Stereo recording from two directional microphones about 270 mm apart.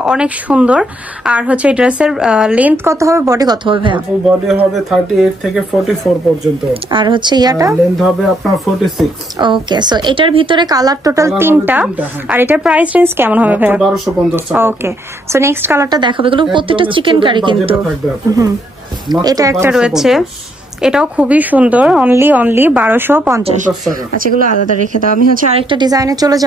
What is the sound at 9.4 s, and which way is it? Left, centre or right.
A woman's voice, centre.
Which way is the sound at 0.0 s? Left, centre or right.
Centre.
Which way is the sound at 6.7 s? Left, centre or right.
Centre.